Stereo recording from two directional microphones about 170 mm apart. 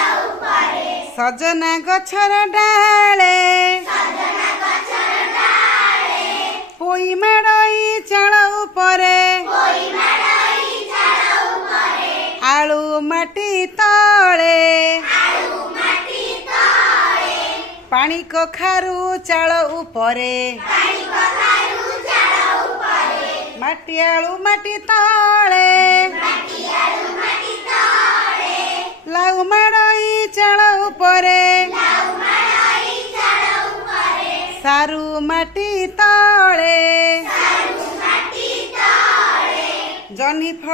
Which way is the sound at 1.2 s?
Centre (ahead or behind).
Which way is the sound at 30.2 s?
10° left (ahead or behind).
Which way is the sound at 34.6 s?
Centre (ahead or behind).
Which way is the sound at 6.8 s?
10° left (ahead or behind).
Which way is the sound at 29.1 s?
15° left (ahead or behind).